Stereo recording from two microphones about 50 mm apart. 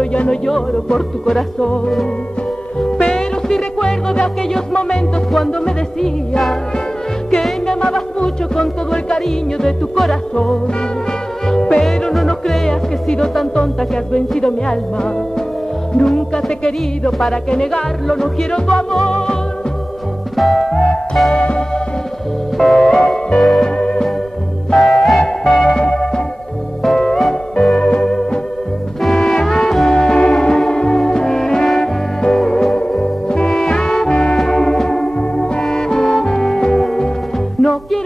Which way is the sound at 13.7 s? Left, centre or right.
Centre.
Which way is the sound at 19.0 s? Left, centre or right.
Centre.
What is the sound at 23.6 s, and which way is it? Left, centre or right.
Music, centre.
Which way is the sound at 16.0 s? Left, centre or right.
Centre.